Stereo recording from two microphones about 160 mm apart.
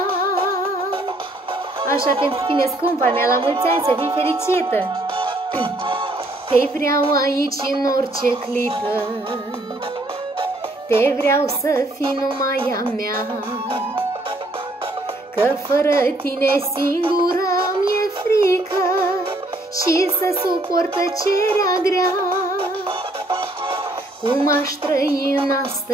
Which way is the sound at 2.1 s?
35° right (ahead or behind).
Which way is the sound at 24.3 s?
15° left (ahead or behind).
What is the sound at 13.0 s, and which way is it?
Music, 65° right (ahead or behind).